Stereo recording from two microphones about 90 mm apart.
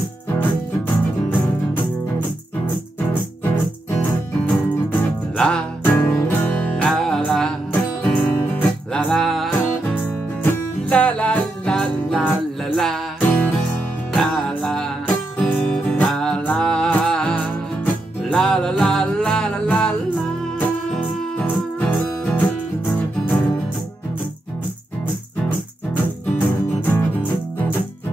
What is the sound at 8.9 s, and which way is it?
Music, 5° left (ahead or behind).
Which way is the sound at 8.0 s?
20° left (ahead or behind).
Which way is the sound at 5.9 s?
15° left (ahead or behind).